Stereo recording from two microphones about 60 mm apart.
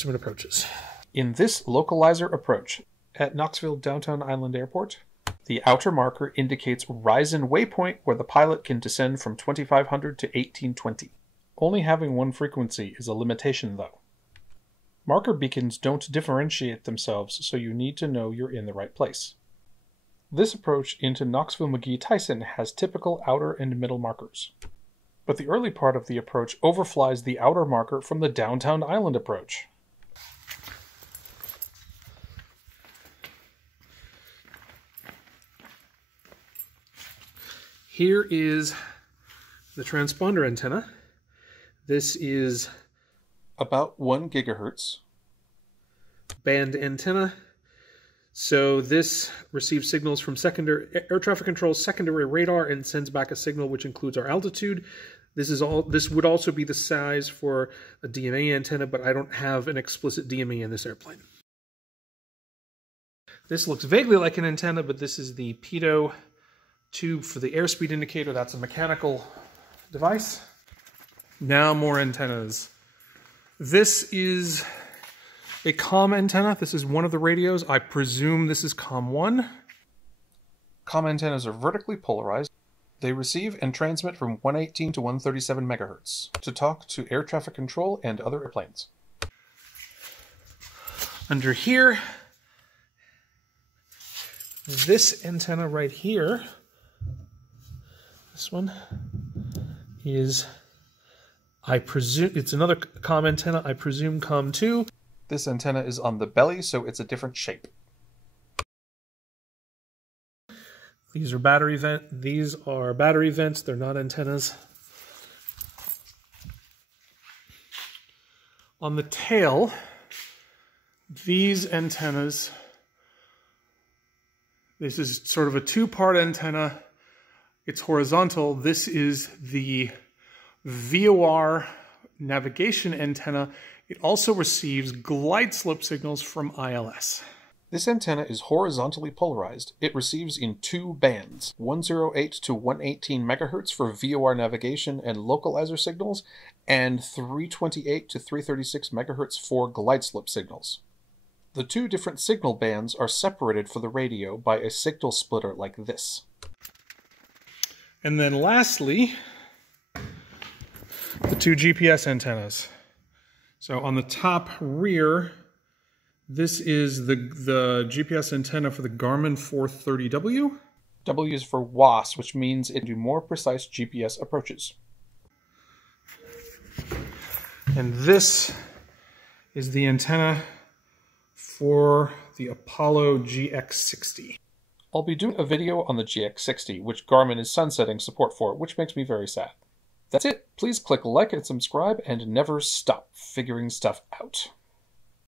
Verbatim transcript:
What approaches? In this localizer approach, at Knoxville Downtown Island Airport, the outer marker indicates Ryzen waypoint where the pilot can descend from twenty-five hundred to eighteen twenty. Only having one frequency is a limitation though. Marker beacons don't differentiate themselves, so you need to know you're in the right place. This approach into Knoxville-McGee-Tyson has typical outer and middle markers. But the early part of the approach overflies the outer marker from the Downtown Island approach. Here is the transponder antenna. This is about one gigahertz band antenna. So this receives signals from secondary air traffic control's secondary radar and sends back a signal which includes our altitude. This is all. This would also be the size for a D M A antenna, but I don't have an explicit D M A in this airplane. This looks vaguely like an antenna, but this is the pitot tube for the airspeed indicator. That's a mechanical device. Now more antennas. This is a comm antenna. This is one of the radios. I presume this is comm one. Comm antennas are vertically polarized. They receive and transmit from one eighteen to one thirty-seven megahertz to talk to air traffic control and other airplanes. Under here, this antenna right here, this one is, I presume, it's another comm antenna, I presume comm two. This antenna is on the belly, so it's a different shape. These are battery vent. These are battery vents. They're not antennas. On the tail, these antennas. This is sort of a two-part antenna. It's horizontal. This is the V O R navigation antenna. It also receives glide slope signals from I L S. This antenna is horizontally polarized. It receives in two bands, one oh eight to one eighteen megahertz for V O R navigation and localizer signals, and three twenty-eight to three thirty-six megahertz for glide slope signals. The two different signal bands are separated for the radio by a signal splitter like this. And then lastly, the two G P S antennas. So on the top rear, this is the, the G P S antenna for the Garmin four thirty W. W is for W A S, which means it do more precise G P S approaches. And this is the antenna for the Apollo G X sixty. I'll be doing a video on the G X sixty, which Garmin is sunsetting support for, which makes me very sad. That's it. Please click like and subscribe and never stop figuring stuff out.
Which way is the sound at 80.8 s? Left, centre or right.
Centre.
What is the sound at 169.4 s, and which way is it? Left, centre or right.
Speech, centre.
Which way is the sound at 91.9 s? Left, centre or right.
Centre.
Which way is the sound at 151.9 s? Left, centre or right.
Centre.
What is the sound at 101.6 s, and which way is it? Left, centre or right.
Speech, right.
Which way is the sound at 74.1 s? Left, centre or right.
Left.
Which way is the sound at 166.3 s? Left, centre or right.
Centre.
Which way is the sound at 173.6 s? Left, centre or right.
Centre.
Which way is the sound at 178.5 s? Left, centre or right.
Left.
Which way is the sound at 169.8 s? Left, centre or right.
Centre.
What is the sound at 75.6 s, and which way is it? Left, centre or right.
Speech, left.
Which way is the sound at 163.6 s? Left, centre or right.
Centre.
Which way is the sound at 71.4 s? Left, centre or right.
Left.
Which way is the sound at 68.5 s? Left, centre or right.
Right.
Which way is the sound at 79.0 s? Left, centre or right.
Left.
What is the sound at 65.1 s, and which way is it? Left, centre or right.
Speech, centre.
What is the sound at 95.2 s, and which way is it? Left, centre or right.
Speech, right.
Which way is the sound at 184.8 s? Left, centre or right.
Centre.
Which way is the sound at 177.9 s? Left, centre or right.
Left.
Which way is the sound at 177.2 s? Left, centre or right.
Left.